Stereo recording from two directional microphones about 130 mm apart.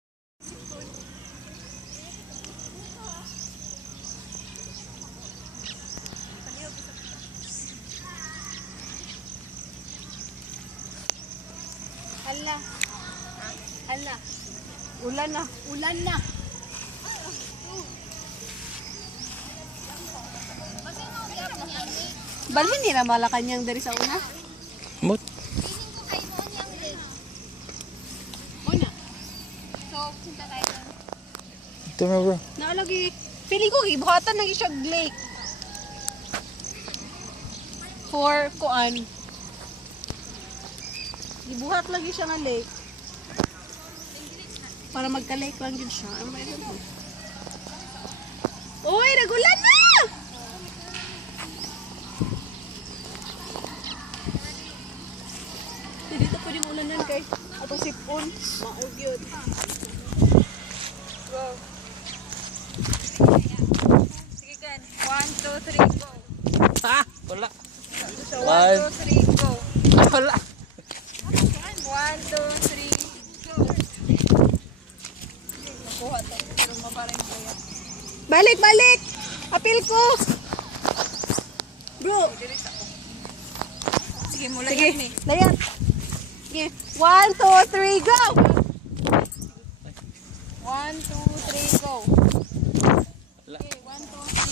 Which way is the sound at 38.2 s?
Centre (ahead or behind).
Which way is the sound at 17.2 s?
40° left (ahead or behind).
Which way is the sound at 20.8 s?
10° left (ahead or behind).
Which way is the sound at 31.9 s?
25° left (ahead or behind).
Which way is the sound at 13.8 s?
35° right (ahead or behind).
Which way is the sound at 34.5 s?
25° right (ahead or behind).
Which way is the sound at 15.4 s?
30° right (ahead or behind).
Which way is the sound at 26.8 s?
35° right (ahead or behind).